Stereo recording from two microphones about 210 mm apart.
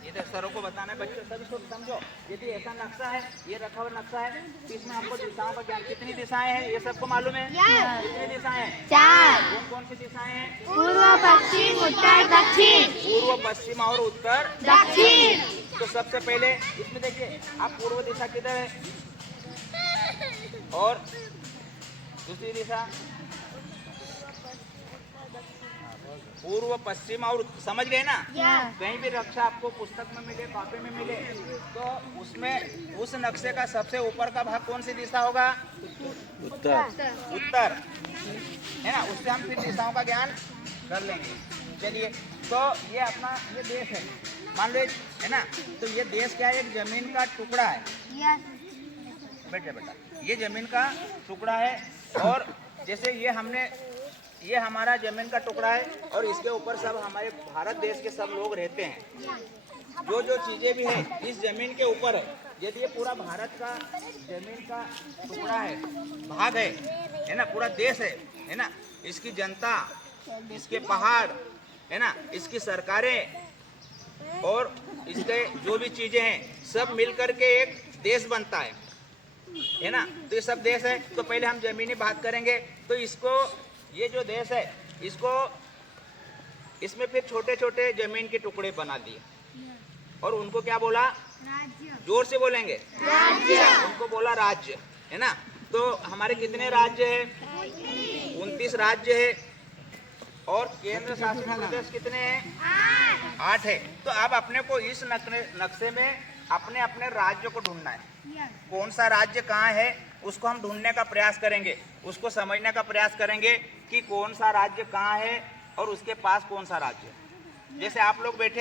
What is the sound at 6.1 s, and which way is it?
A woman's voice, 5° right (ahead or behind).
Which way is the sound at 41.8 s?
15° right (ahead or behind).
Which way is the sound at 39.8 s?
15° right (ahead or behind).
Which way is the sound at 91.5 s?
55° left (ahead or behind).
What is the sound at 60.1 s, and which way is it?
A man's voice, 15° right (ahead or behind).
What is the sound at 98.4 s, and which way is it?
Speech, centre (ahead or behind).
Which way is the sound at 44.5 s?
15° right (ahead or behind).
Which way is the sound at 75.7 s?
Centre (ahead or behind).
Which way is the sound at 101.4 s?
15° left (ahead or behind).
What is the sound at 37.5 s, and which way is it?
Speech, centre (ahead or behind).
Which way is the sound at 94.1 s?
Centre (ahead or behind).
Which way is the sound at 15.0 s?
30° left (ahead or behind).